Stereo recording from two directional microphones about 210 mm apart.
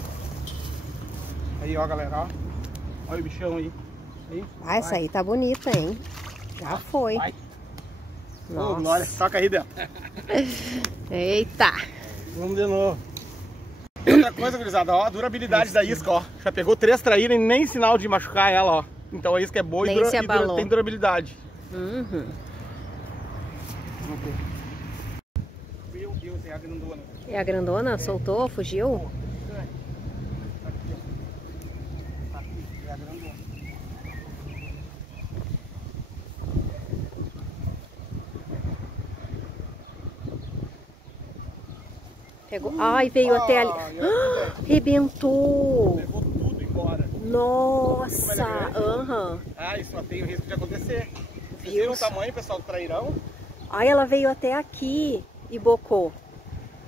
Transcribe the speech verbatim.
Aí, ó, galera, ó. Olha o bichão aí. aí ah, essa aí tá bonita, hein? Já foi. Vai. Nossa. Oh, olha, toca aí dentro. Eita. Vamos de novo. Outra coisa, gurizada, ó, a durabilidade Esse. da isca, ó. Já pegou três traíras e nem sinal de machucar ela, ó. Então a isca é boa e, dura, e dura, tem durabilidade. Uhum. Okay. Meu Deus, é a grandona. É a grandona? É. Soltou? Fugiu? Aqui, aqui, é a grandona. Pegou. Ai, veio ah, até ali. Ah, rebentou. Levou tudo embora. Nossa. Aham. Uhum. Ah, isso só tem o risco de acontecer. Vocês viram o tamanho, pessoal, do trairão? Ai, ela veio até aqui e bocou.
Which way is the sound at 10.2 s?
Centre (ahead or behind).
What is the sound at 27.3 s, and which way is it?
Speech, 5° left (ahead or behind).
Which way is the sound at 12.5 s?
15° right (ahead or behind).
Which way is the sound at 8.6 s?
15° right (ahead or behind).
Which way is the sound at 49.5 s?
10° right (ahead or behind).